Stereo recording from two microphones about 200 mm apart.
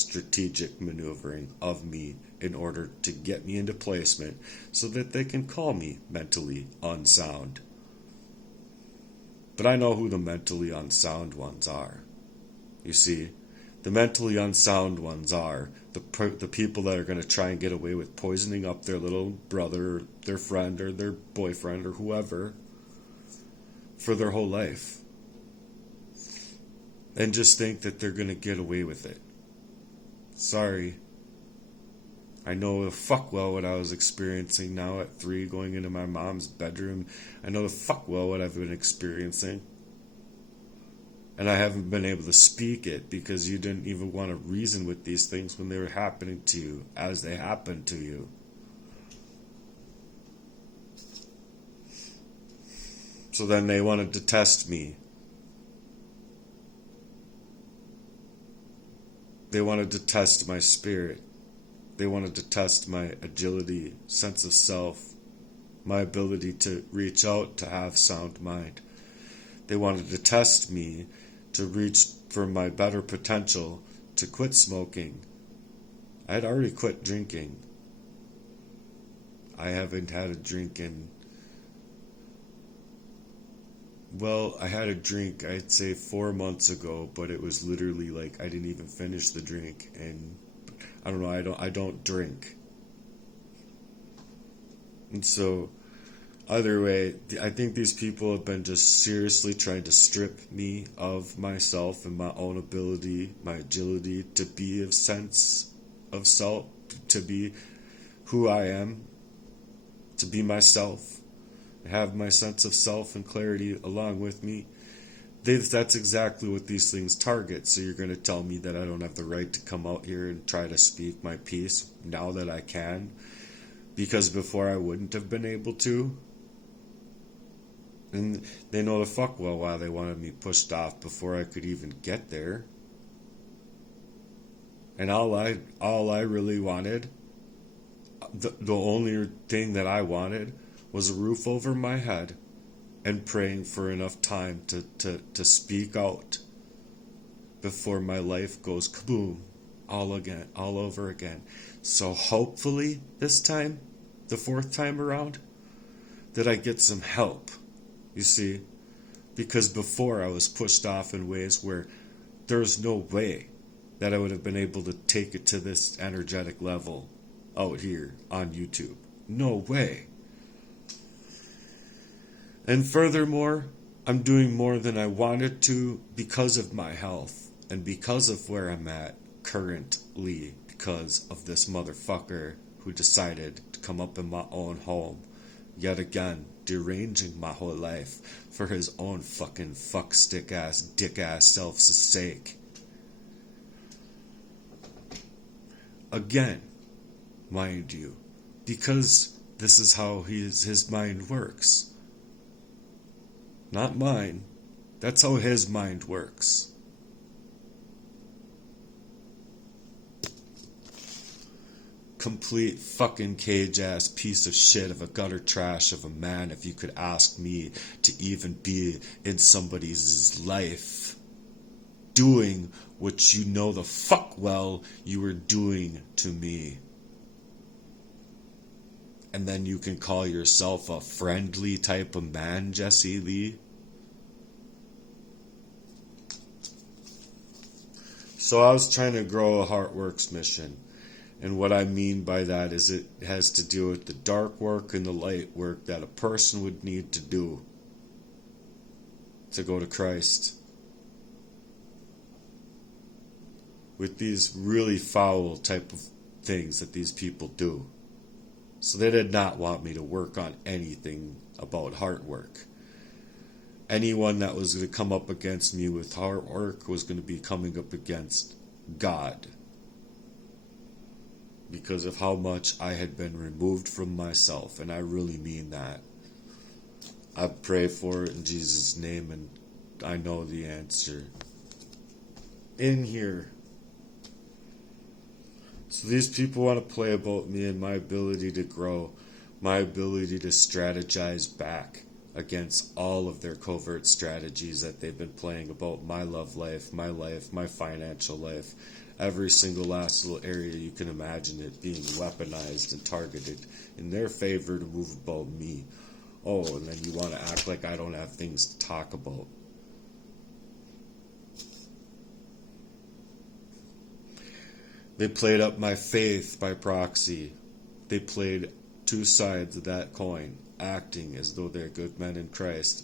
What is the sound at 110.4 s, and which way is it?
Speech, 10° right (ahead or behind).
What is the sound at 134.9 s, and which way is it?
Speech, 10° right (ahead or behind).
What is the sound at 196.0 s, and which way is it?
Speech, 10° right (ahead or behind).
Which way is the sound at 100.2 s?
50° left (ahead or behind).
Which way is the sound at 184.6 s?
10° right (ahead or behind).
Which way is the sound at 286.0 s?
10° right (ahead or behind).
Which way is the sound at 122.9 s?
55° left (ahead or behind).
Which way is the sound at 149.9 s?
10° right (ahead or behind).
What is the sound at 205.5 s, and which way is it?
Speech, 5° right (ahead or behind).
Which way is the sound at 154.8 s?
10° right (ahead or behind).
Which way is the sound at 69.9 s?
10° right (ahead or behind).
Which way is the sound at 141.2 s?
10° right (ahead or behind).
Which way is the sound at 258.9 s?
10° right (ahead or behind).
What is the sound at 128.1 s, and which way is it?
Speech, 10° right (ahead or behind).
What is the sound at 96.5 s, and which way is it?
Speech, 10° right (ahead or behind).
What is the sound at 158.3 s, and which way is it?
Speech, 50° left (ahead or behind).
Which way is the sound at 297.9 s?
10° right (ahead or behind).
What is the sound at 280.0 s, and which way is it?
Speech, 10° right (ahead or behind).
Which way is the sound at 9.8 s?
10° right (ahead or behind).